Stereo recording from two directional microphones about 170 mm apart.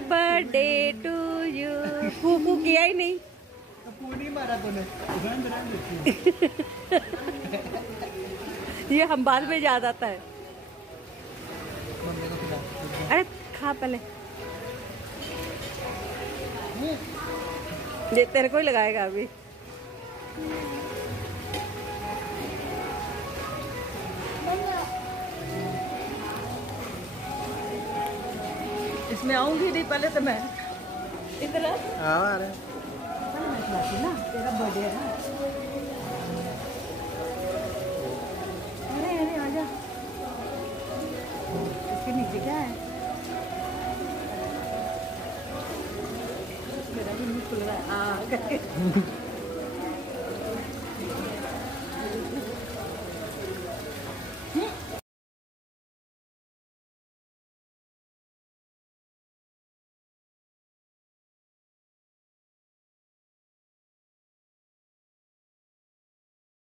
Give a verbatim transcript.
Birthday to you. फूफू किया ही नहीं, नहीं मारा तूने। ये हम बाद में याद आता है। अरे खा पहले, ये तेरे को ही लगाएगा अभी। इसमें आऊंगी नहीं पहले तो मैं इधर आ रहे ना, तेरा बर्थडे है ना। अरे अरे आजा, इसके नीचे क्या है? मेरा भी मुंह खुल रहा है आ करके।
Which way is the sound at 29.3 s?
15° left (ahead or behind).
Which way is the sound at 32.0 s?
20° left (ahead or behind).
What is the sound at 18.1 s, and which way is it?
A woman's voice, 15° right (ahead or behind).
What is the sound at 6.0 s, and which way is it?
A woman's voice, 15° right (ahead or behind).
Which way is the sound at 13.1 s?
15° right (ahead or behind).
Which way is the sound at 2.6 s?
10° right (ahead or behind).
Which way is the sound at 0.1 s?
10° right (ahead or behind).